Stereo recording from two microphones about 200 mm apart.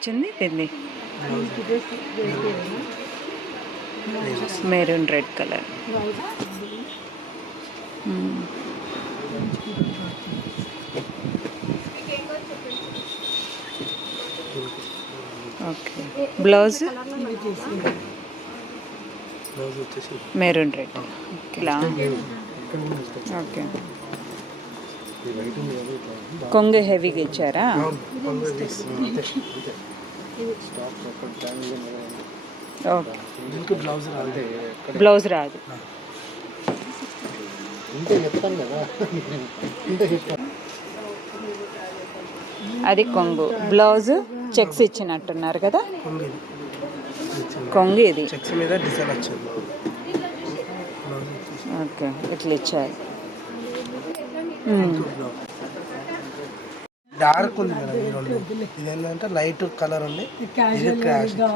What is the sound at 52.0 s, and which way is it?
Speech, 20° right (ahead or behind).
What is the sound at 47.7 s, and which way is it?
Speech, 15° right (ahead or behind).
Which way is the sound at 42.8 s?
10° right (ahead or behind).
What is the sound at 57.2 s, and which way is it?
A woman's voice, 15° left (ahead or behind).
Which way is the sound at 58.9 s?
20° left (ahead or behind).